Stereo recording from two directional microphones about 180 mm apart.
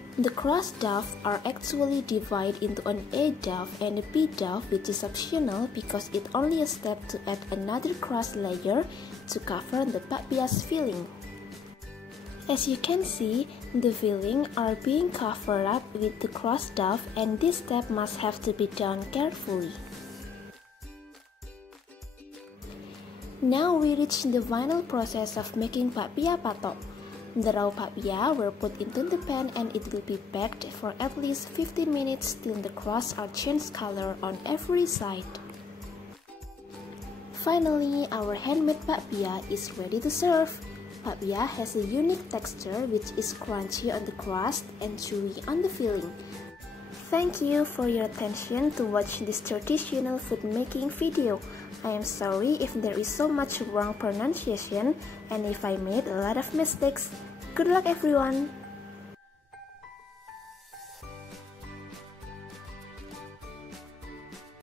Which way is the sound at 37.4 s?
20° left (ahead or behind).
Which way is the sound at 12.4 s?
30° left (ahead or behind).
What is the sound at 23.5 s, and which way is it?
A woman's voice, 25° left (ahead or behind).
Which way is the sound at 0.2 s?
20° left (ahead or behind).